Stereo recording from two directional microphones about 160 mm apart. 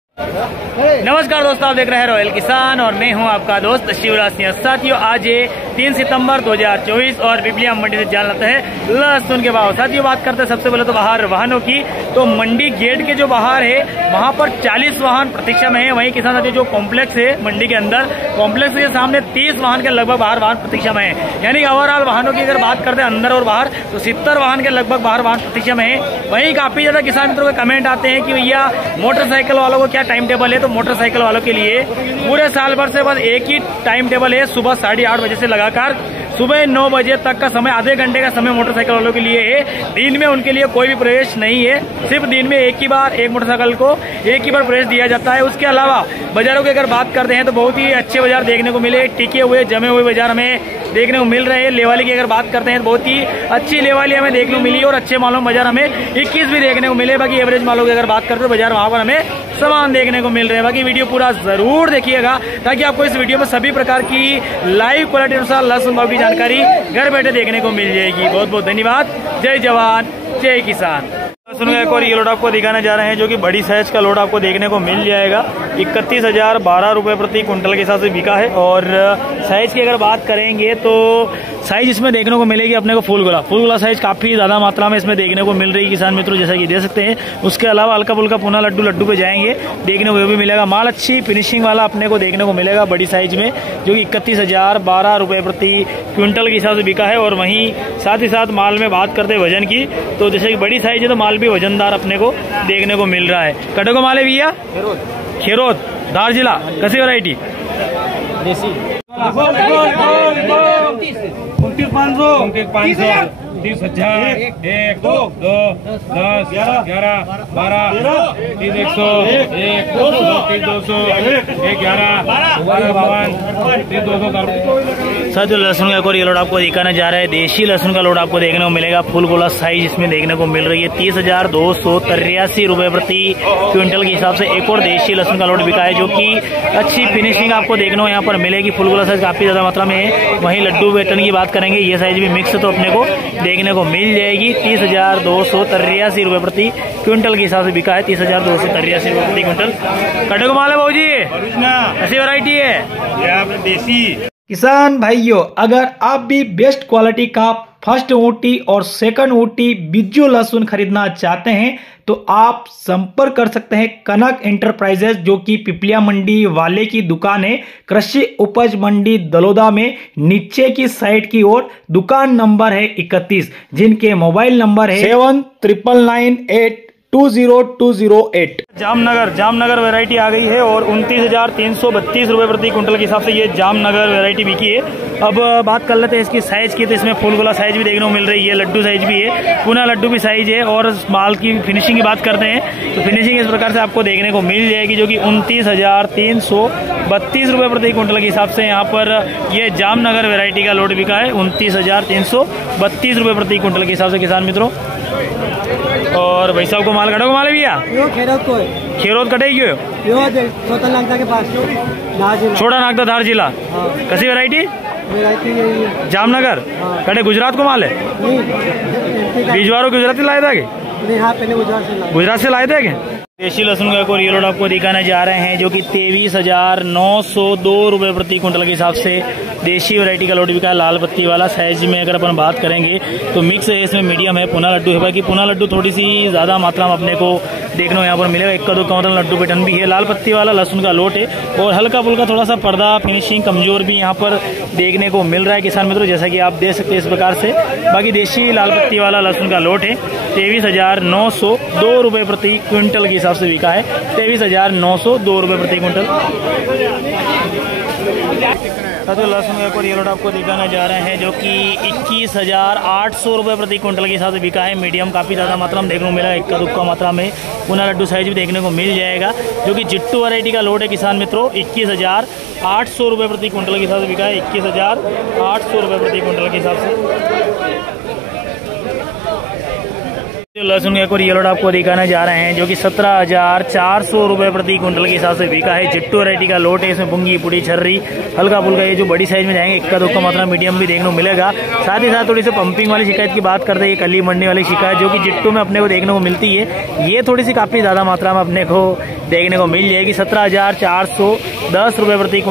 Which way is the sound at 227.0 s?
40° right (ahead or behind).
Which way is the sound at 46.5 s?
5° right (ahead or behind).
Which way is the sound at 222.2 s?
15° right (ahead or behind).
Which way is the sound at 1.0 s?
10° right (ahead or behind).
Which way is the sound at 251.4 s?
20° right (ahead or behind).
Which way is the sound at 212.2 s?
15° right (ahead or behind).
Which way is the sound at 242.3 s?
45° right (ahead or behind).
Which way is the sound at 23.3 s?
5° right (ahead or behind).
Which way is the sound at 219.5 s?
10° right (ahead or behind).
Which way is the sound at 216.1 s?
15° right (ahead or behind).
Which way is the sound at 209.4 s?
15° right (ahead or behind).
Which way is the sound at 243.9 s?
25° right (ahead or behind).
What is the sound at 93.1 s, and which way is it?
Speech, 25° right (ahead or behind).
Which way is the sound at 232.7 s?
30° right (ahead or behind).